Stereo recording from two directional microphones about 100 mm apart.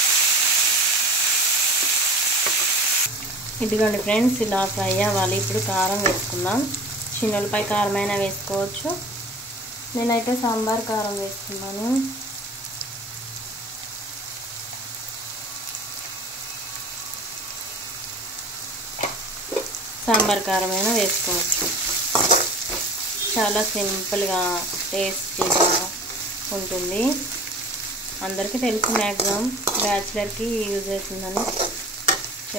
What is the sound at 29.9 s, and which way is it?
Speech, 10° left (ahead or behind).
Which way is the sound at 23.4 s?
10° left (ahead or behind).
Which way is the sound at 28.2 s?
Centre (ahead or behind).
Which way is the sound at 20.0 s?
5° left (ahead or behind).